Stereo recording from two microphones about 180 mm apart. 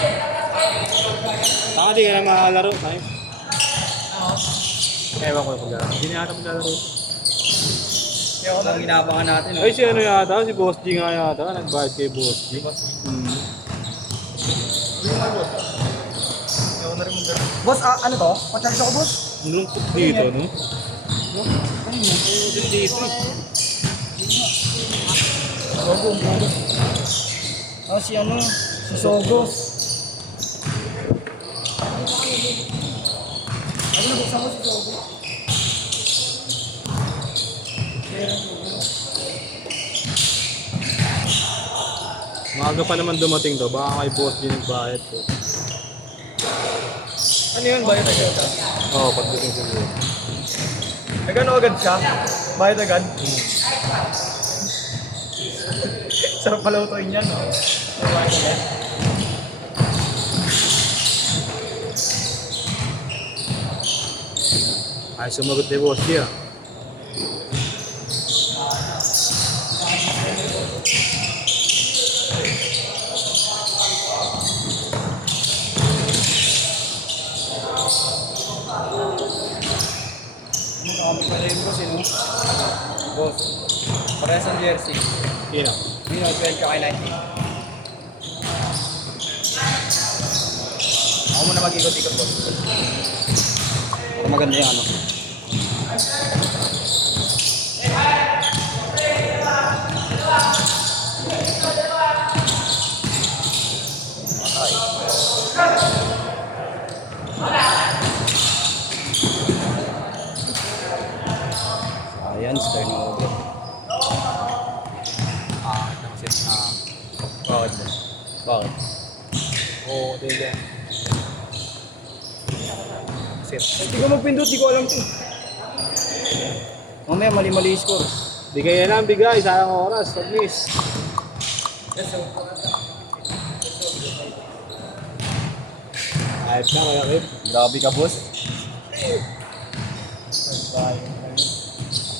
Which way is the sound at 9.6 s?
5° left (ahead or behind).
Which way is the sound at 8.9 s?
70° left (ahead or behind).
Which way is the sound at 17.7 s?
15° left (ahead or behind).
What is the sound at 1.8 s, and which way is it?
Speech, 60° right (ahead or behind).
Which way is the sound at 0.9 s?
15° right (ahead or behind).